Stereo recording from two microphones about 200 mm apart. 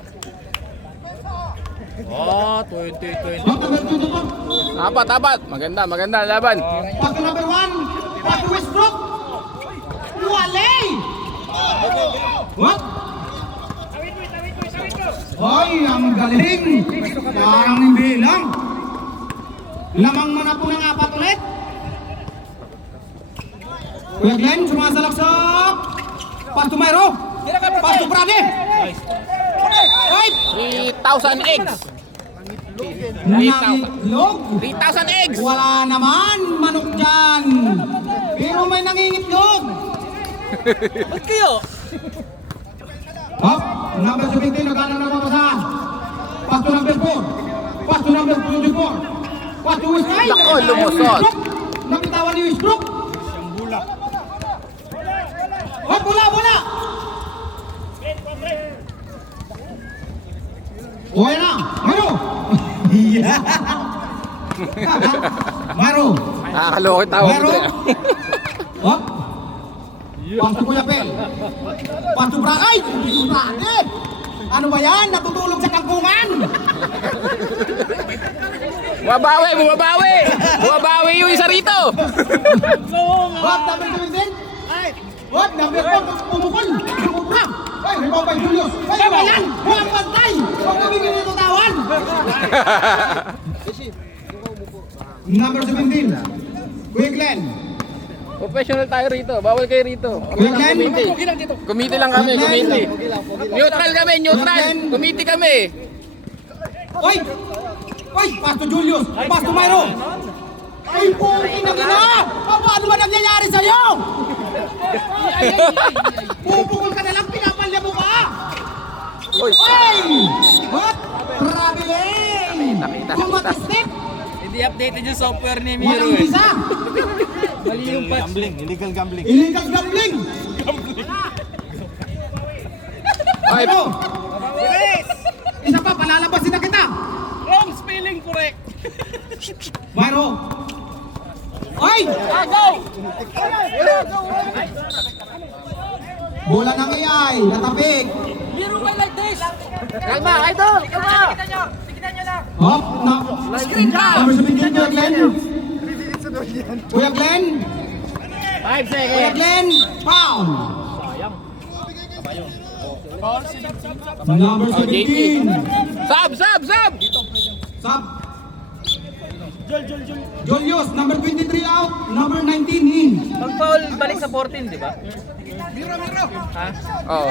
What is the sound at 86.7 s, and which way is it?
Speech, 10° left (ahead or behind).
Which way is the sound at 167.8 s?
30° left (ahead or behind).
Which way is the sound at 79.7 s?
55° left (ahead or behind).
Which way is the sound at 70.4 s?
25° left (ahead or behind).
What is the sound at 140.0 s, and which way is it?
A man's voice, 40° left (ahead or behind).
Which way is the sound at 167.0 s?
30° left (ahead or behind).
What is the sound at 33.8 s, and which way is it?
A man's voice, 25° left (ahead or behind).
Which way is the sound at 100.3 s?
40° left (ahead or behind).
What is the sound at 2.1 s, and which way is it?
A man's voice, 40° left (ahead or behind).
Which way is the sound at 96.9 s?
40° left (ahead or behind).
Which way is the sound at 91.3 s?
30° left (ahead or behind).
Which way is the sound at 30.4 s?
25° right (ahead or behind).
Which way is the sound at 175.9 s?
55° left (ahead or behind).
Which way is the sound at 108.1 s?
30° left (ahead or behind).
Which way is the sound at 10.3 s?
40° left (ahead or behind).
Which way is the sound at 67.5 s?
25° right (ahead or behind).